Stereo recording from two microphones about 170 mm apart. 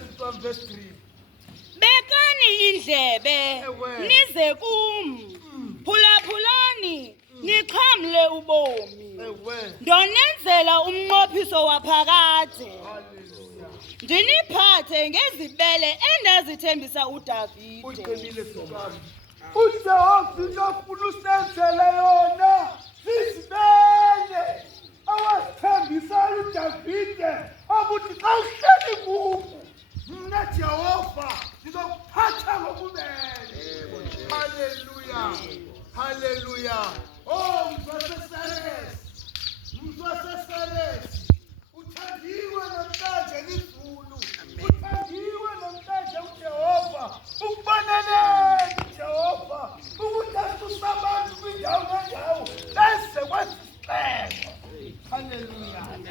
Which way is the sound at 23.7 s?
5° right (ahead or behind).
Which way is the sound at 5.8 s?
50° right (ahead or behind).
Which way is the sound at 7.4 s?
50° right (ahead or behind).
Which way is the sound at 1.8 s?
55° right (ahead or behind).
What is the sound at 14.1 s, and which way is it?
Speech, 55° right (ahead or behind).